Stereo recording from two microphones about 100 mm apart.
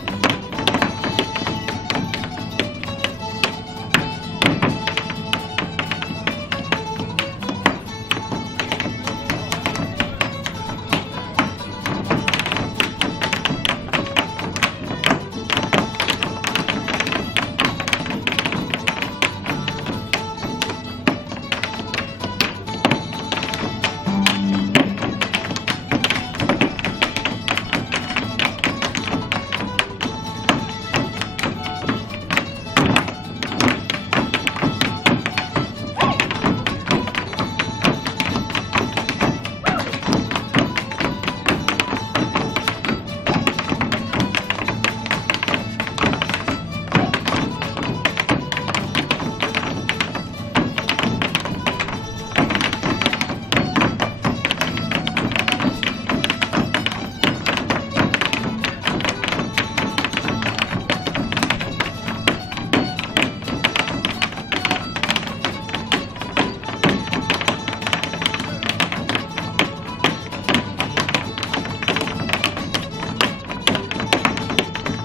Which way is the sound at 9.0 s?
35° right (ahead or behind).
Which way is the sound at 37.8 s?
15° right (ahead or behind).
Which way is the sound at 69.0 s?
15° right (ahead or behind).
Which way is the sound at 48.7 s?
10° right (ahead or behind).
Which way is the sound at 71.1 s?
25° right (ahead or behind).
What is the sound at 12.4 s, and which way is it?
Music, 10° right (ahead or behind).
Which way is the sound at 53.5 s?
15° right (ahead or behind).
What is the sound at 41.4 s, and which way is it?
Music, 20° right (ahead or behind).